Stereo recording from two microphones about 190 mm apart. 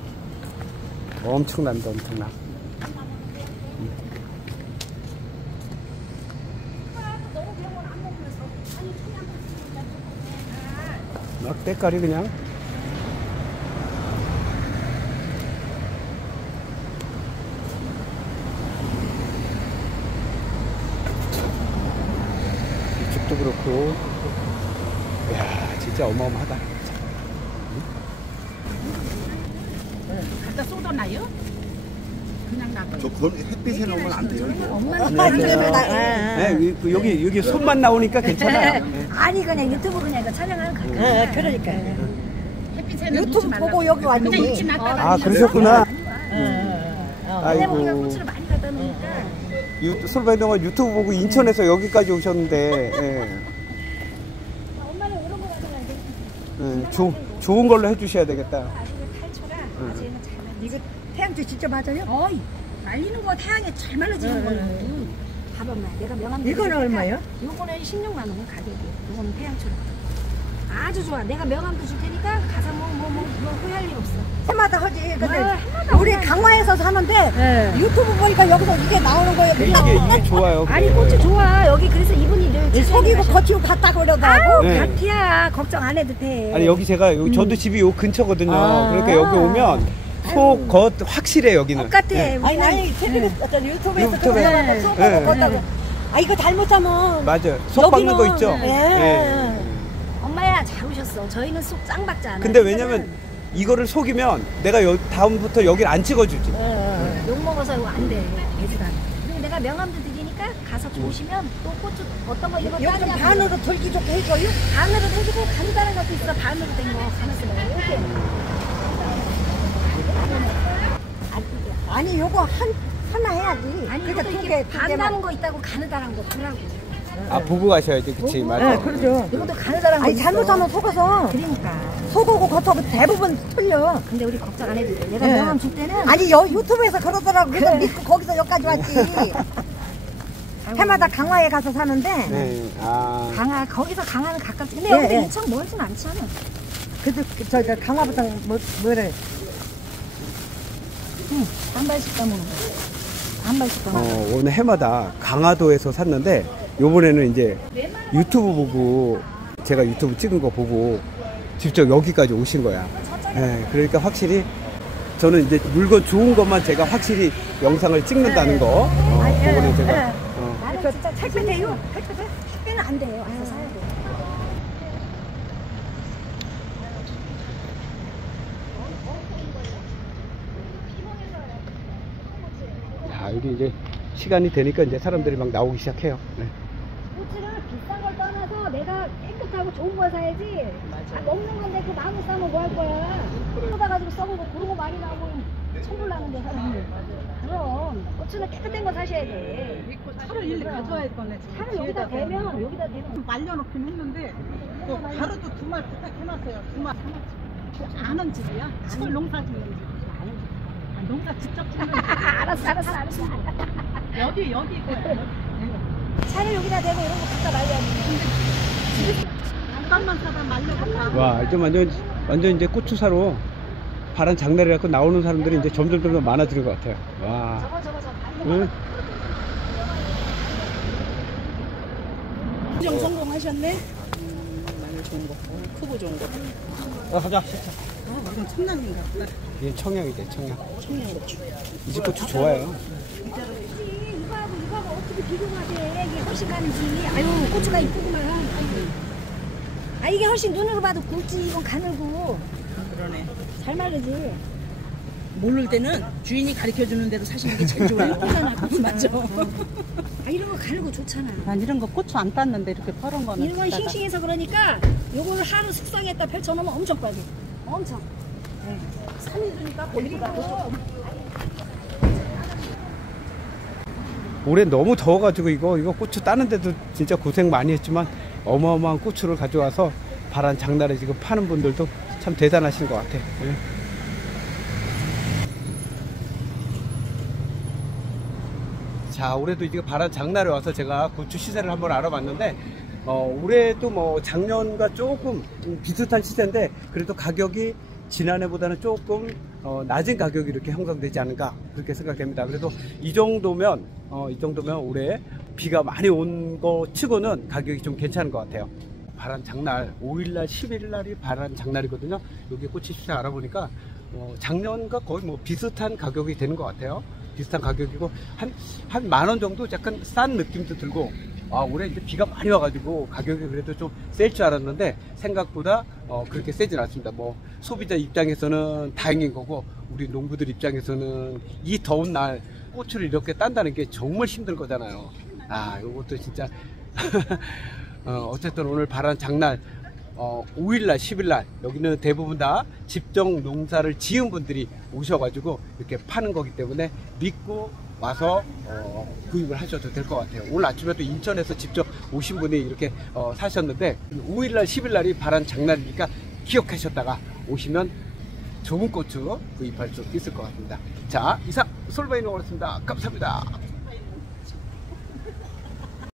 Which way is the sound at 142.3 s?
15° right (ahead or behind).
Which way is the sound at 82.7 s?
30° left (ahead or behind).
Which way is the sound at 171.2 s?
10° left (ahead or behind).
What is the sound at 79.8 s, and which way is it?
Speech, 10° right (ahead or behind).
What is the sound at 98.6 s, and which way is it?
Speech, 30° left (ahead or behind).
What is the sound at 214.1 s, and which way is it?
Speech, 45° right (ahead or behind).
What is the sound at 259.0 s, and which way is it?
Speech, 50° right (ahead or behind).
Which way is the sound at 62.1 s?
55° right (ahead or behind).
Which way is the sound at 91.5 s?
Centre (ahead or behind).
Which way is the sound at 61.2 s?
45° right (ahead or behind).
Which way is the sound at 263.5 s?
35° right (ahead or behind).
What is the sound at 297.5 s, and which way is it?
Speech, 15° right (ahead or behind).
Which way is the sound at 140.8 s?
15° left (ahead or behind).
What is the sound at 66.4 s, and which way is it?
Speech, 10° left (ahead or behind).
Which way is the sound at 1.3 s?
15° right (ahead or behind).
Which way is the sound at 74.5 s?
15° left (ahead or behind).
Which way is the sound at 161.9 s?
15° right (ahead or behind).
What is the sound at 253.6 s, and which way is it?
Speech, 30° right (ahead or behind).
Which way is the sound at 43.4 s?
30° right (ahead or behind).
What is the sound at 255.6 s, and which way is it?
Speech, 60° right (ahead or behind).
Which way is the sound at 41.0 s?
35° right (ahead or behind).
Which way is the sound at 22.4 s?
55° left (ahead or behind).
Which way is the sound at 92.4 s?
35° left (ahead or behind).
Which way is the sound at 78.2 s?
30° left (ahead or behind).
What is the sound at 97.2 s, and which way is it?
Speech, centre (ahead or behind).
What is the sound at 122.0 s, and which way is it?
Speech, 20° left (ahead or behind).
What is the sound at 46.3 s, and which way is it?
Music, 40° right (ahead or behind).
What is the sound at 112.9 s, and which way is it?
Speech, 35° left (ahead or behind).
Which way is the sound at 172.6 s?
15° right (ahead or behind).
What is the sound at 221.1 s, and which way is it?
Speech, 25° right (ahead or behind).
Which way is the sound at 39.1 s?
15° right (ahead or behind).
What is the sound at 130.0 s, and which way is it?
Speech, 15° left (ahead or behind).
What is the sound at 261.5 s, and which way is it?
Speech, 5° right (ahead or behind).